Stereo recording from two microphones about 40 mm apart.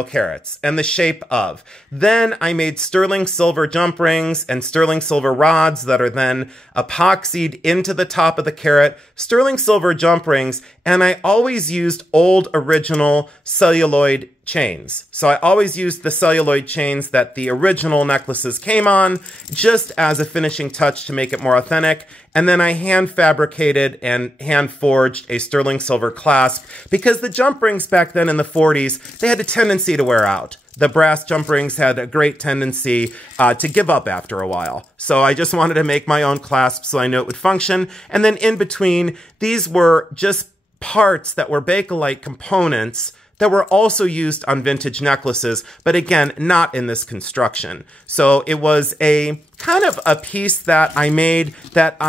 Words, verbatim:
carats and the shape of. Then I made sterling silver jump rings and sterling silver rods that are then epoxied into the top of the carat, sterling silver jump rings, and I always used old original celluloid chains. So I always used the celluloid chains that the original necklaces came on, just as a finishing touch to make it more authentic. And then I hand fabricated and hand forged a sterling silver clasp, because the jump rings back then in the forties, they had a tendency to wear out. The brass jump rings had a great tendency uh, to give up after a while. So I just wanted to make my own clasp so I knew it would function. And then in between, these were just parts that were Bakelite components that were also used on vintage necklaces, but again, not in this construction. So it was a kind of a piece that I made that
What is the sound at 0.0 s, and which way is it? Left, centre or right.
Speech, centre.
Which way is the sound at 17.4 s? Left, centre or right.
Left.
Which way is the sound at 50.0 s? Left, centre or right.
Left.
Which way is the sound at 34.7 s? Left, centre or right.
Left.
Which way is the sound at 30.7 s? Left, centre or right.
Left.